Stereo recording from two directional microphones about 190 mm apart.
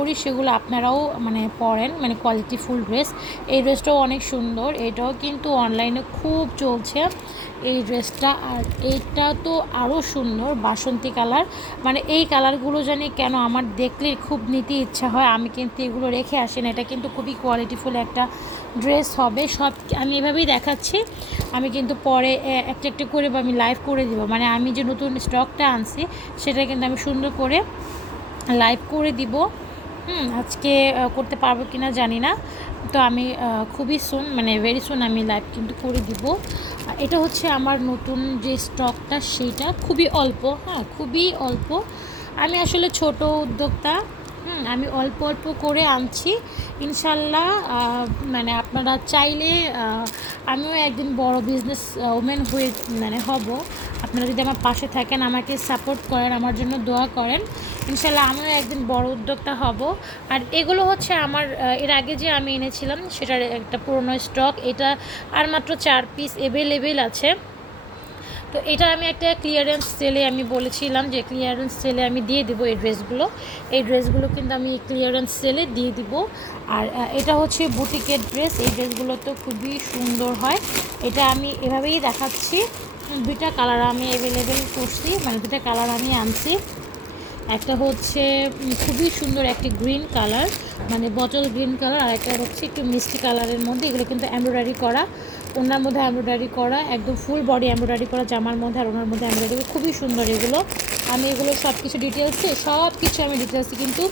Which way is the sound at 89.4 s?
50° left (ahead or behind).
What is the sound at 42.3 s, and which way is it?
Speech, 20° left (ahead or behind).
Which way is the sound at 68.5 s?
5° left (ahead or behind).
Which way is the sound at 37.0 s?
15° left (ahead or behind).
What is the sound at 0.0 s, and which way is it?
Speech, 25° left (ahead or behind).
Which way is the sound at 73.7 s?
10° left (ahead or behind).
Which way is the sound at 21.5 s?
25° left (ahead or behind).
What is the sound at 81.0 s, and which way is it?
Speech, 10° left (ahead or behind).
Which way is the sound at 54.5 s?
15° left (ahead or behind).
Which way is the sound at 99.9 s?
15° left (ahead or behind).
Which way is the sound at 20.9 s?
30° left (ahead or behind).